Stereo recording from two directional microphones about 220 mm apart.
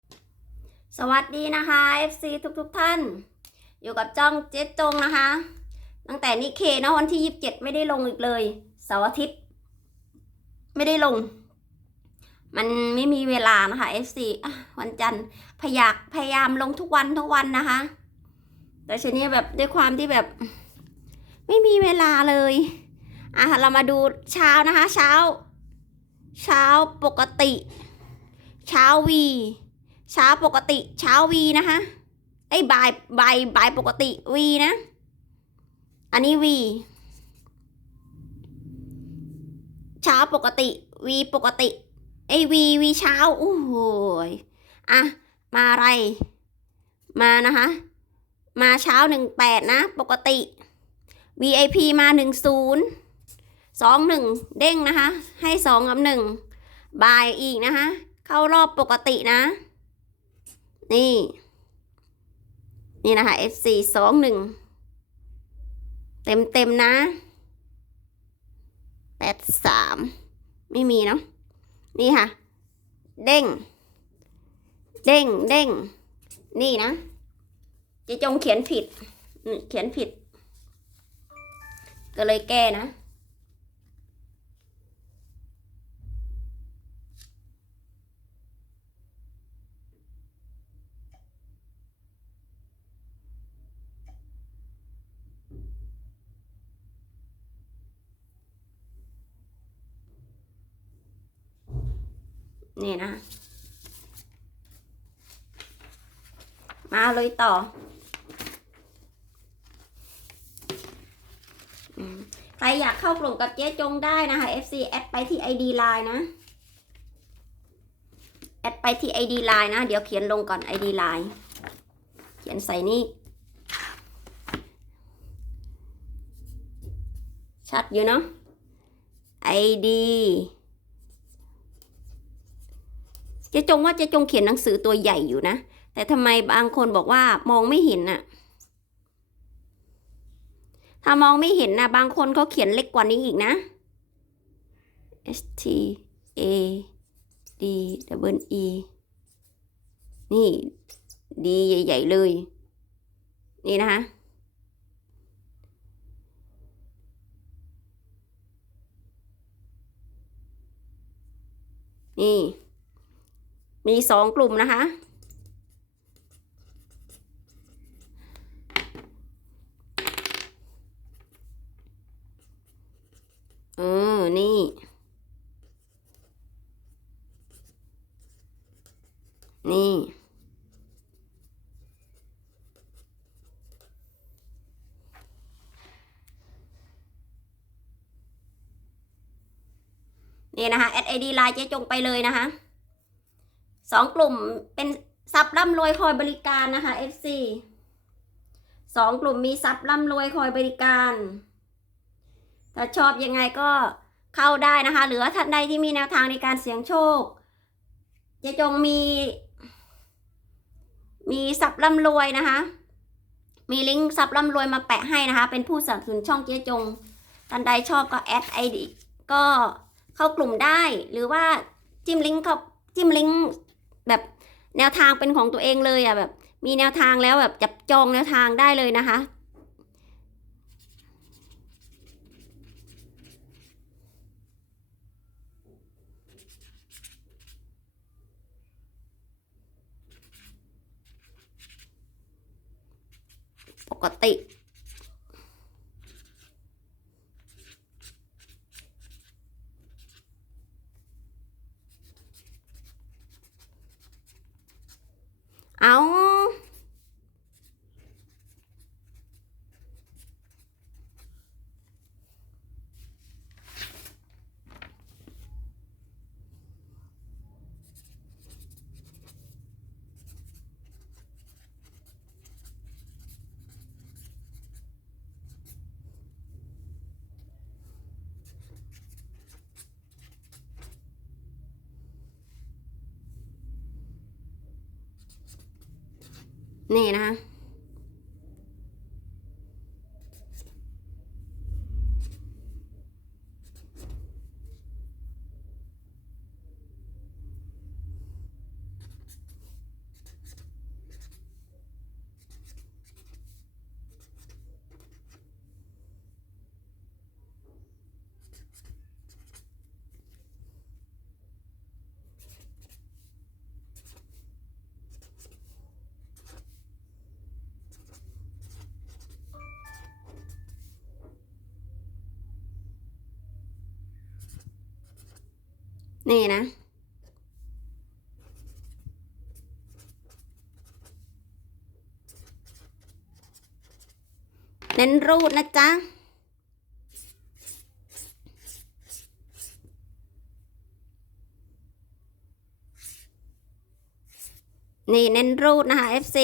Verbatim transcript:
สวัสดีนะคะ เอฟ ซี ทุกๆท่านอยู่กับจ้องเจ๊จงนะคะตั้งแต่นิเคนะวันที่ยี่สิบเจ็ดไม่ได้ลงอีกเลยเสาร์อาทิตย์ไม่ได้ลงมันไม่มีเวลานะคะ เอฟ ซี วันจันทร์พยายามพยายามลงทุกวันทุกวันนะคะแต่ทีนี้แบบด้วยความที่แบบไม่มีเวลาเลยอ่ะเรามาดูเช้านะคะเช้าเช้าปกติเช้าวีเช้าปกติเช้าวีนะคะไอ้บ่ายบ่ายบ่ายปกติวีนะอันนี้วีเช้าปกติวีปกติไอ้วีวีเช้าโอ้โหอ่ะมาอะไรมานะคะมาเช้าหนึ่งแปดนะปกติ วี ไอ พี มาหนึ่งศูนย์สองหนึ่งเด้งนะคะให้สองกับหนึ่งบ่ายอีกนะคะเข้ารอบปกตินะนี่นี่นะคะ เอฟ ซี สองหนึ่งเต็มเต็มนะแปดสามไม่มีเนาะนี่ค่ะเด้งเด้งเด้งนี่นะเจ๊จงเขียนผิดเขียนผิดก็เลยแก้นะนี่นะมาเลยต่อใครอยากเข้ากลุ่มกับเจ๊จงได้นะคะ เอฟ ซี แอดไปที่ ไอ ดี ไลน์ นะแอดไปที่ ไอ ดี ไลน์ นะเดี๋ยวเขียนลงก่อน ไอ ดี ไลน์ เขียนใส่นี่ชัดอยู่เนาะ ไอ ดีเจ๊จงว่าเจ๊จงเขียนหนังสือตัวใหญ่อยู่นะแต่ทำไมบางคนบอกว่ามองไม่เห็นน่ะถ้ามองไม่เห็นนะบางคนเขาเขียนเล็กกว่านี้อีกนะ S T A D double E นี่ดีใหญ่ๆเลยนี่นะคะนี่มีสองกลุ่มนะคะเออนี่ นี่นี่นะคะแอดไอดีไลน์เจ๊จงไปเลยนะคะสองกลุ่มเป็นซับร่ำรวยคอยบริการนะคะเอฟซีสองกลุ่มมีซับร่ำรวยคอยบริการถ้าชอบยังไงก็เข้าได้นะคะหรือท่านใดที่มีแนวทางในการเสี่ยงโชคเจ๊จงมีมีซับร่ำรวยนะคะมีลิงก์ซับร่ำรวยมาแปะให้นะคะเป็นผู้สนับสนุนช่องเจ๊จงท่านใดชอบก็แอดไอดีก็เข้ากลุ่มได้หรือว่าจิ้มลิงก์เขาจิ้มลิงก์แบบแนวทางเป็นของตัวเองเลยอ่ะแบบมีแนวทางแล้วแบบจับจองแนวทางได้เลยนะคะปกติเอานี่นะคะนี่นะเน้นรูดนะจ๊ะนี่เน้นรูดนะคะ เอฟ ซี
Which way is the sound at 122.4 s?
20° left (ahead or behind).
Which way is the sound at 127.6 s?
20° left (ahead or behind).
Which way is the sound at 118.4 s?
5° left (ahead or behind).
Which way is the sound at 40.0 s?
30° left (ahead or behind).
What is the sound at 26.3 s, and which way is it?
A woman's voice, 35° left (ahead or behind).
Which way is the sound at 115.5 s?
15° left (ahead or behind).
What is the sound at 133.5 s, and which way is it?
Speech, 40° left (ahead or behind).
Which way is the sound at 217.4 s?
5° left (ahead or behind).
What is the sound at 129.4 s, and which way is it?
Speech, 35° left (ahead or behind).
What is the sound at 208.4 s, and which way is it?
A woman's voice, 15° left (ahead or behind).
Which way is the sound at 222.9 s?
15° left (ahead or behind).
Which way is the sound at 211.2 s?
Centre (ahead or behind).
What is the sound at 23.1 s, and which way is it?
A woman's voice, 35° left (ahead or behind).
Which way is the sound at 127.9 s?
30° left (ahead or behind).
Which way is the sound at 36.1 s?
40° left (ahead or behind).